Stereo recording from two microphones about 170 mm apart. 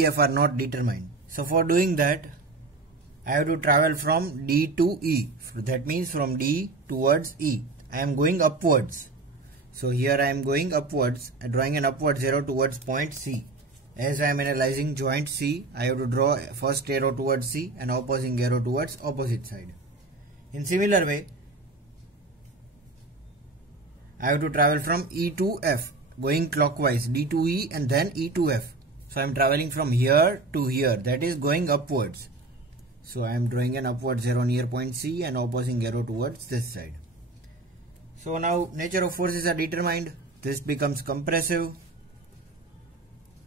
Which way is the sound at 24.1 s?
55° right (ahead or behind).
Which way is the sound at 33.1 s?
60° right (ahead or behind).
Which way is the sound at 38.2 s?
45° right (ahead or behind).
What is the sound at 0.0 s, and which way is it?
Speech, 65° right (ahead or behind).